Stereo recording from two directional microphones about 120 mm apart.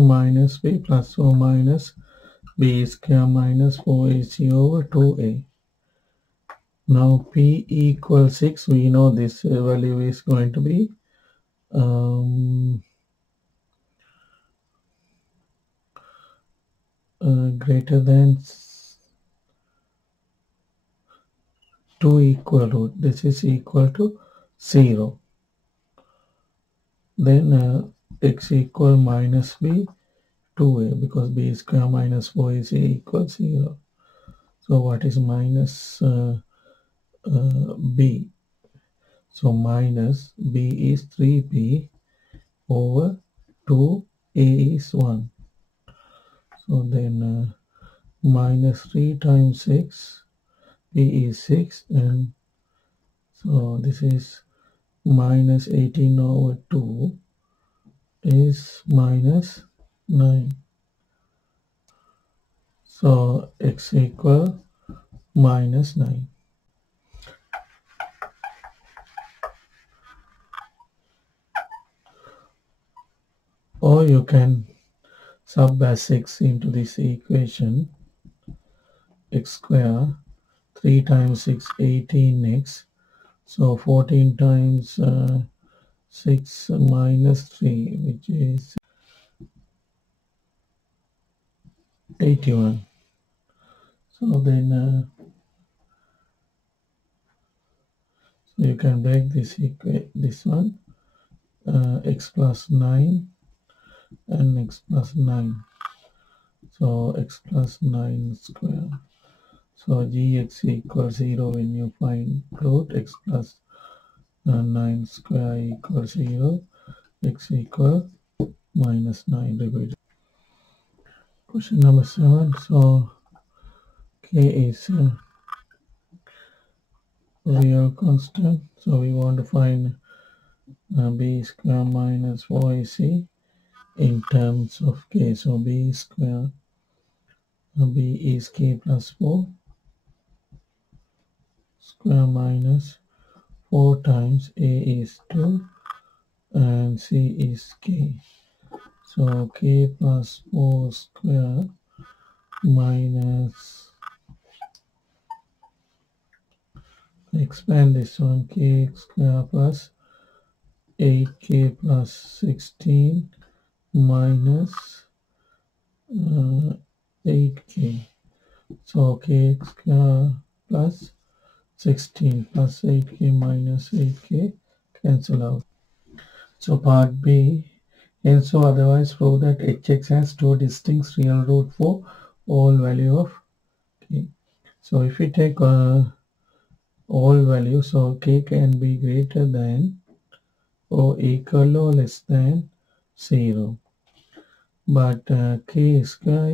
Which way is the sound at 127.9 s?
Centre (ahead or behind).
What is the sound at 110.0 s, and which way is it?
Speech, 30° right (ahead or behind).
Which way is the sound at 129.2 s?
40° right (ahead or behind).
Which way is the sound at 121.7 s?
Centre (ahead or behind).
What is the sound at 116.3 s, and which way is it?
Speech, centre (ahead or behind).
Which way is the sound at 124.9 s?
Centre (ahead or behind).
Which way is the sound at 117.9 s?
Centre (ahead or behind).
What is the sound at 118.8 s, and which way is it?
Speech, 40° right (ahead or behind).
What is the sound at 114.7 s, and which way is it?
Speech, 40° right (ahead or behind).